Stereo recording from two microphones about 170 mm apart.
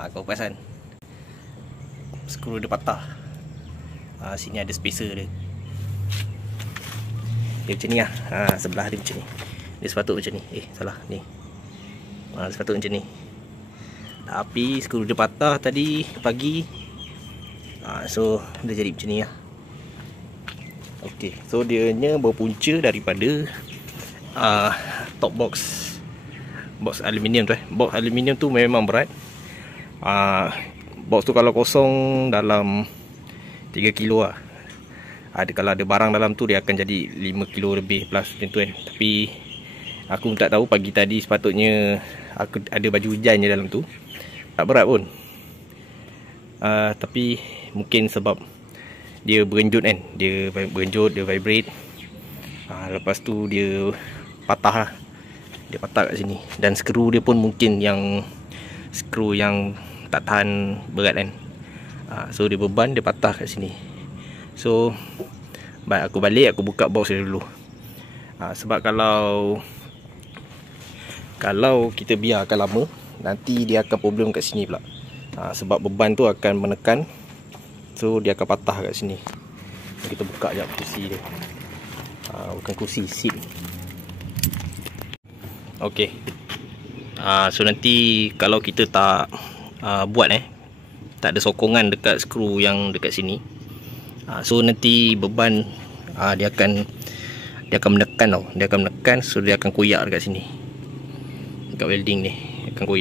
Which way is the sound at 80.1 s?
5° left (ahead or behind).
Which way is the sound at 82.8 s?
15° left (ahead or behind).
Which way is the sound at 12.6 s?
Centre (ahead or behind).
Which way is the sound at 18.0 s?
Centre (ahead or behind).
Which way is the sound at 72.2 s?
20° right (ahead or behind).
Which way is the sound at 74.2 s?
5° right (ahead or behind).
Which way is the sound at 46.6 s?
30° right (ahead or behind).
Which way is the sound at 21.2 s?
5° left (ahead or behind).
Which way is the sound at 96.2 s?
30° right (ahead or behind).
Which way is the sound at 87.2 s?
5° right (ahead or behind).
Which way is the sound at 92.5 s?
20° right (ahead or behind).